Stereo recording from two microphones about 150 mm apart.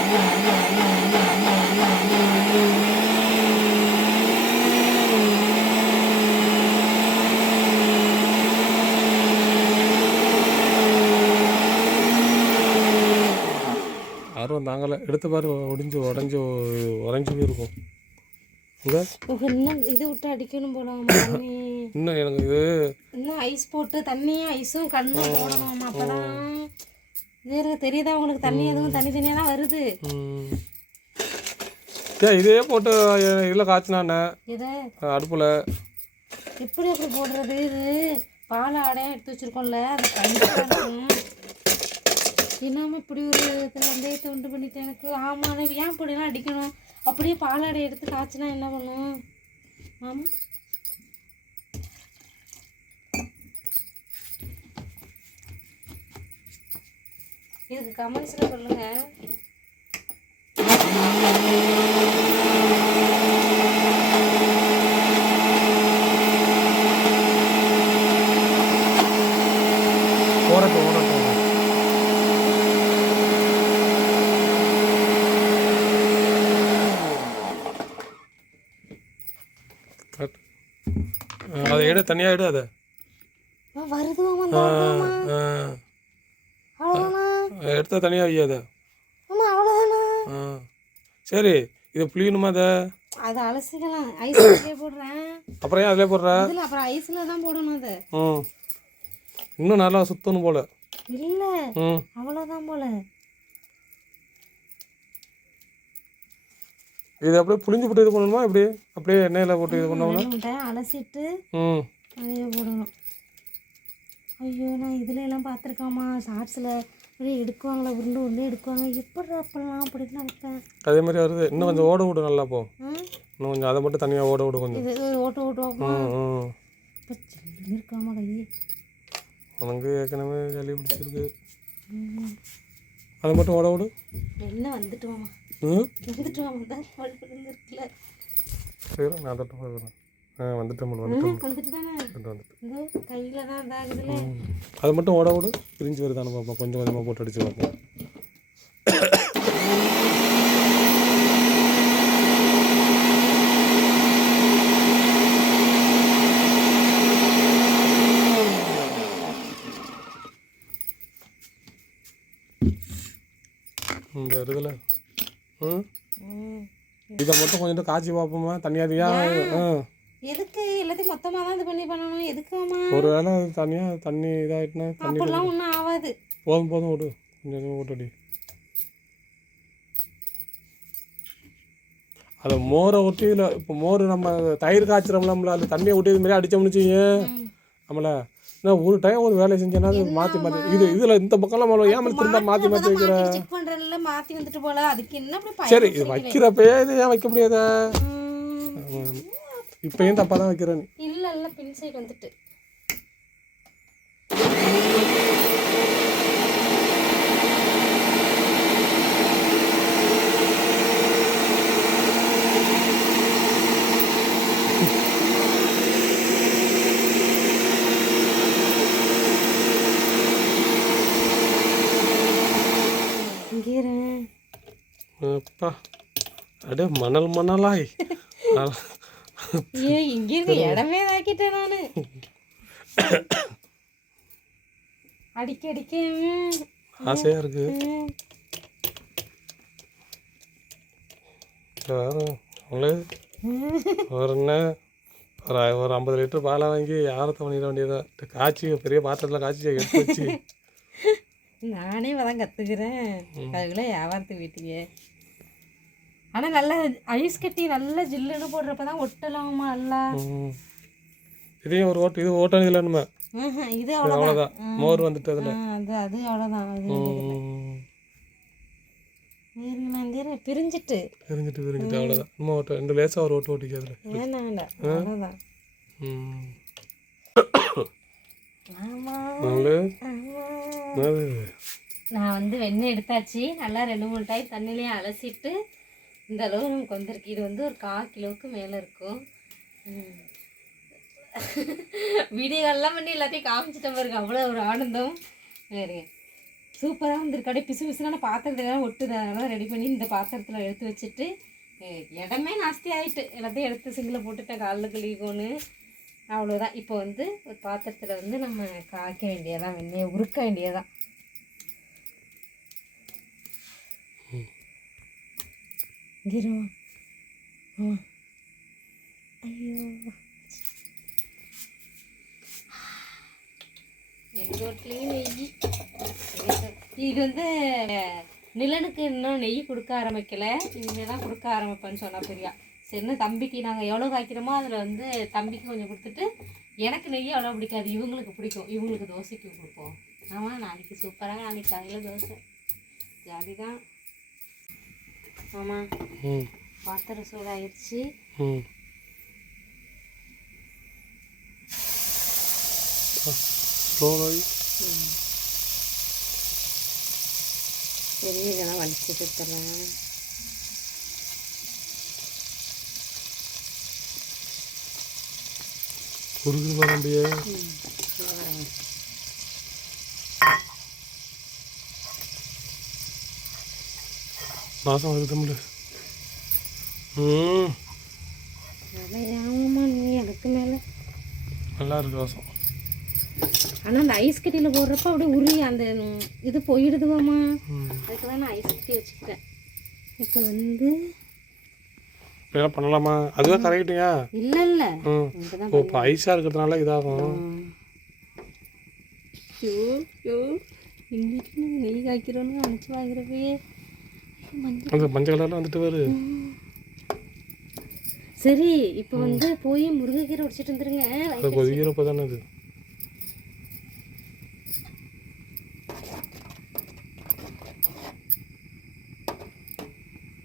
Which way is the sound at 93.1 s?
40° left (ahead or behind).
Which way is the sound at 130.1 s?
10° left (ahead or behind).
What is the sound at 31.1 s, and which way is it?
Crushing, 40° left (ahead or behind).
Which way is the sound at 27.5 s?
35° left (ahead or behind).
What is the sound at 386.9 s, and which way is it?
A woman's voice, 55° right (ahead or behind).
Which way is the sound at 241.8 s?
20° left (ahead or behind).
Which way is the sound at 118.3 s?
20° left (ahead or behind).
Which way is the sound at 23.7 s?
25° left (ahead or behind).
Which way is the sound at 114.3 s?
5° left (ahead or behind).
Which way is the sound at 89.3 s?
30° left (ahead or behind).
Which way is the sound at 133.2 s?
20° left (ahead or behind).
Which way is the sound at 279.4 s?
10° left (ahead or behind).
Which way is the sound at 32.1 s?
20° left (ahead or behind).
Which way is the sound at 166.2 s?
30° left (ahead or behind).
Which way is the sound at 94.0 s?
30° left (ahead or behind).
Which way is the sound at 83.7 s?
35° left (ahead or behind).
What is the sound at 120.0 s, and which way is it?
Speech, 15° left (ahead or behind).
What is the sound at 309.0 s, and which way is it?
Speech, 20° left (ahead or behind).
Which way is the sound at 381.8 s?
5° left (ahead or behind).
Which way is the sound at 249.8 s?
45° left (ahead or behind).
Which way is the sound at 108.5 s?
15° left (ahead or behind).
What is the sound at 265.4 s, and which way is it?
A woman's voice, 45° left (ahead or behind).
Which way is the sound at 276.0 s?
5° left (ahead or behind).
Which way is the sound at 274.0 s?
60° left (ahead or behind).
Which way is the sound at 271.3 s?
5° left (ahead or behind).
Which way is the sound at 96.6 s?
30° left (ahead or behind).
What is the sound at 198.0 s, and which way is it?
Music, 25° left (ahead or behind).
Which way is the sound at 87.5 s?
5° left (ahead or behind).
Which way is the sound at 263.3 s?
60° left (ahead or behind).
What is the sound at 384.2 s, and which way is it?
A woman's voice, 40° right (ahead or behind).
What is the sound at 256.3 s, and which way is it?
Speech, centre (ahead or behind).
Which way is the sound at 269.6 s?
40° left (ahead or behind).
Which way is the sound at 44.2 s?
30° left (ahead or behind).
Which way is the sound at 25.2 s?
40° left (ahead or behind).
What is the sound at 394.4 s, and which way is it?
Speech, 70° right (ahead or behind).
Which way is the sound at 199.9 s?
10° left (ahead or behind).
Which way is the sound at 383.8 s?
55° right (ahead or behind).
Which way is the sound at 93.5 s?
50° left (ahead or behind).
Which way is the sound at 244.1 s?
5° left (ahead or behind).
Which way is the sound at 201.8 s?
35° left (ahead or behind).